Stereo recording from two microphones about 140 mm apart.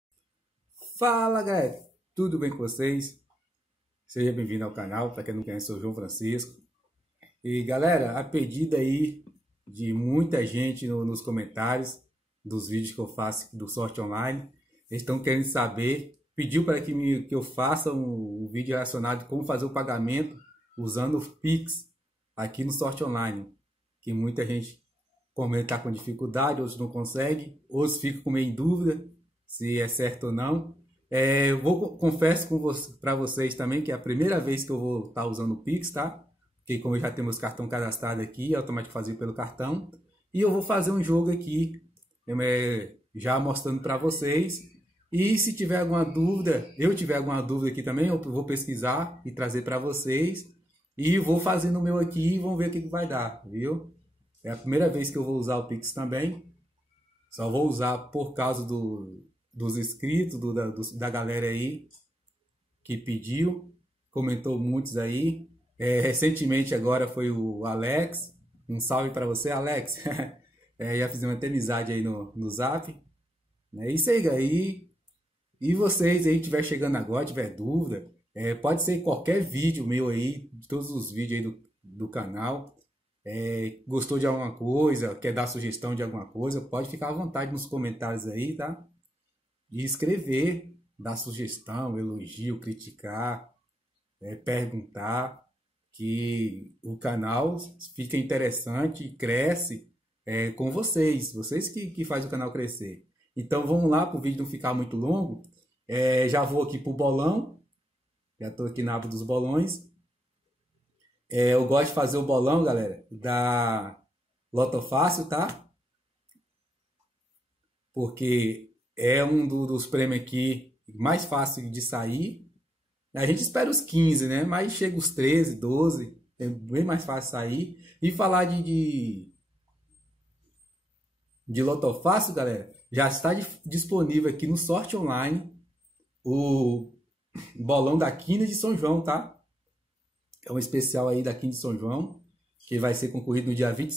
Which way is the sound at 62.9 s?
20° right (ahead or behind).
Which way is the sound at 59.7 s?
15° right (ahead or behind).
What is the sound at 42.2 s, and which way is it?
Speech, 20° right (ahead or behind).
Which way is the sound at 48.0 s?
15° right (ahead or behind).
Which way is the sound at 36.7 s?
20° right (ahead or behind).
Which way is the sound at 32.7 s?
15° right (ahead or behind).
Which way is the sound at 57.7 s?
15° right (ahead or behind).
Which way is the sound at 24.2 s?
15° right (ahead or behind).